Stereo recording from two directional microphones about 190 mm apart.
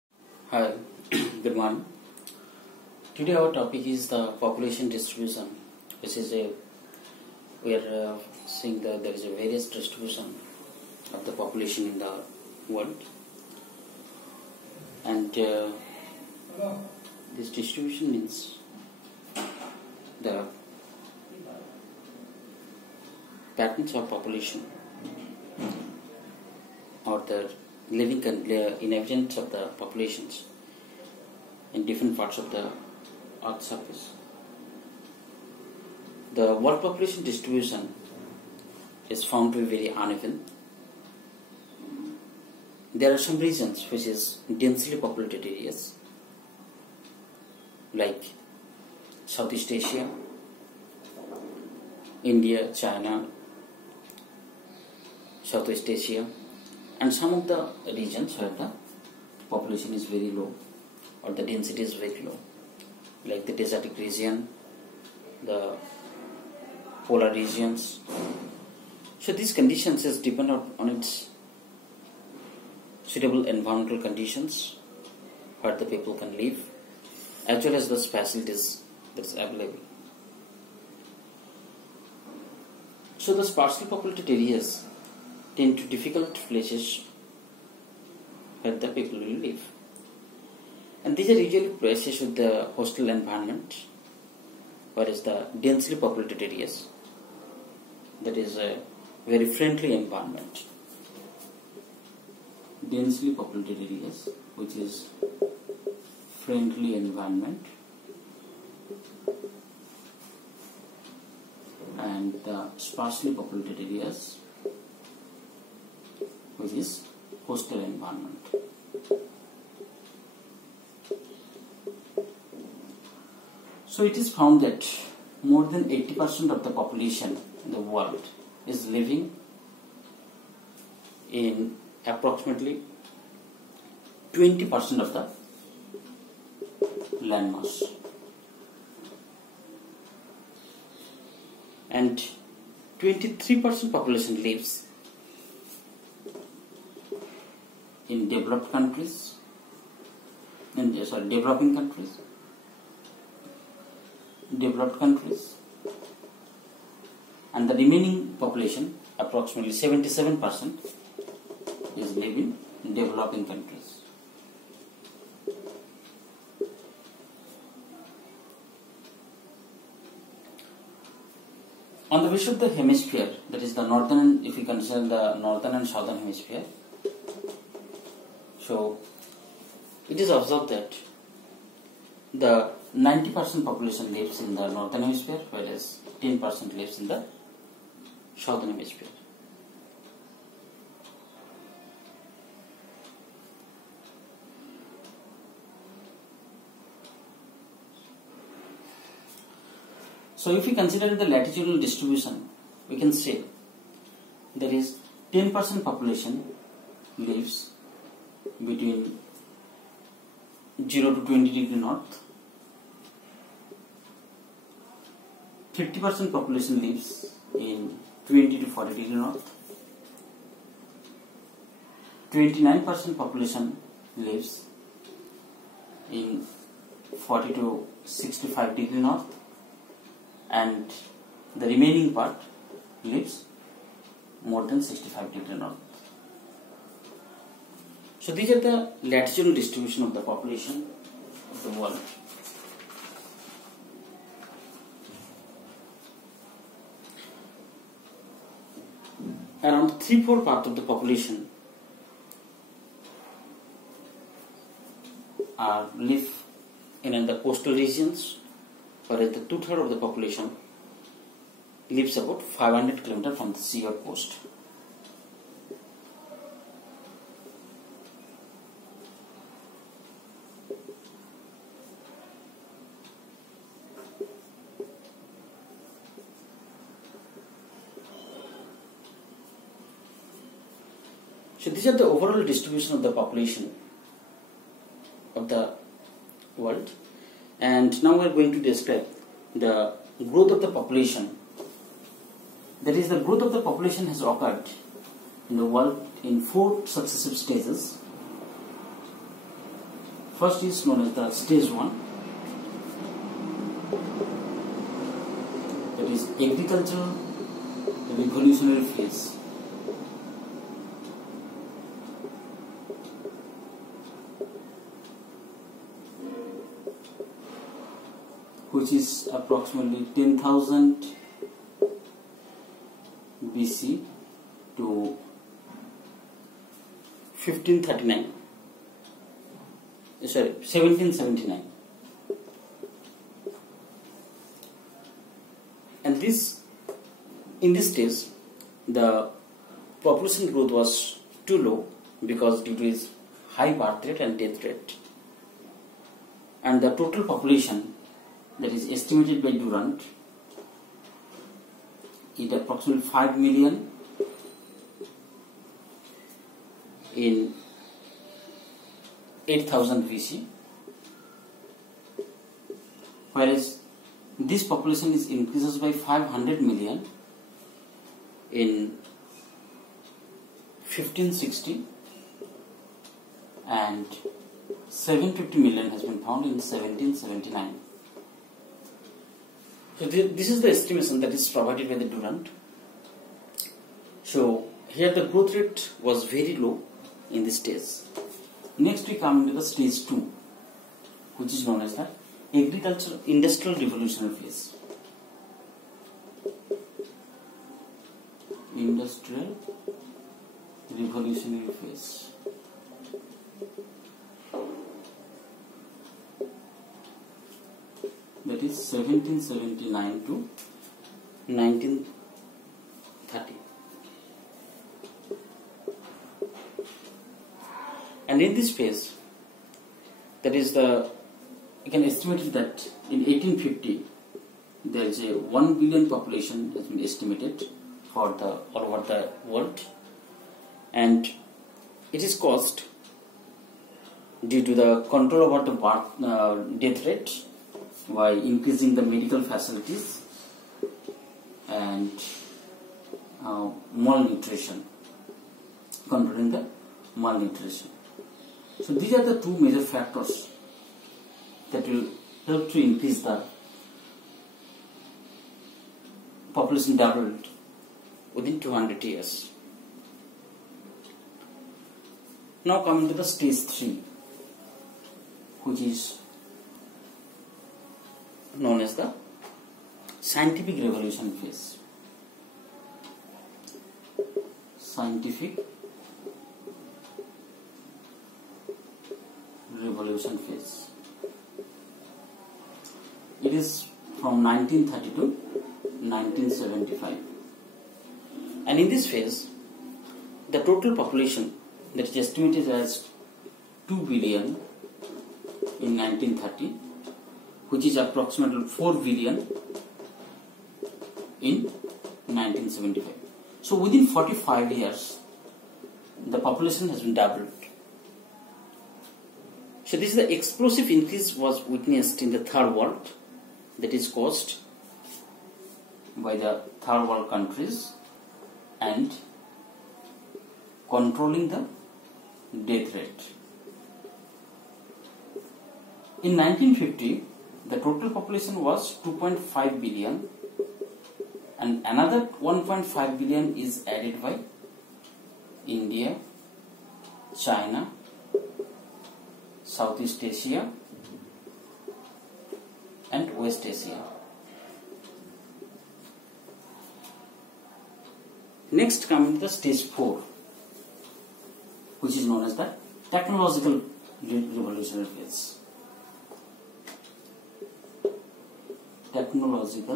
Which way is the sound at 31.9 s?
50° left (ahead or behind).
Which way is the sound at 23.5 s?
50° left (ahead or behind).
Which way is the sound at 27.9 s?
45° left (ahead or behind).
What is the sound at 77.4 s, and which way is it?
Speech, 45° left (ahead or behind).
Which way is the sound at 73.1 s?
40° left (ahead or behind).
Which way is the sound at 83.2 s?
55° left (ahead or behind).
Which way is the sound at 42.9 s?
45° left (ahead or behind).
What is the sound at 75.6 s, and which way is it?
Speech, 40° left (ahead or behind).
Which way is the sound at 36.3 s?
50° left (ahead or behind).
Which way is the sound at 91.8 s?
45° left (ahead or behind).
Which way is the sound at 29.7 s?
45° left (ahead or behind).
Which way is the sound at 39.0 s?
35° left (ahead or behind).